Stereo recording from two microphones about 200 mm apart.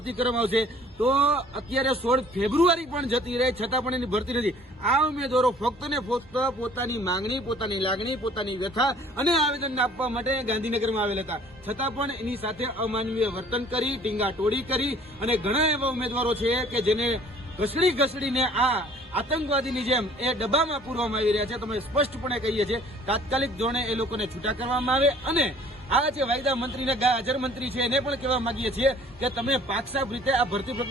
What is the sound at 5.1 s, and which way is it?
A man's voice, centre (ahead or behind).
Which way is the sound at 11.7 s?
30° right (ahead or behind).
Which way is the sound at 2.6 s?
30° right (ahead or behind).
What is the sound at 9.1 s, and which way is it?
A man's voice, centre (ahead or behind).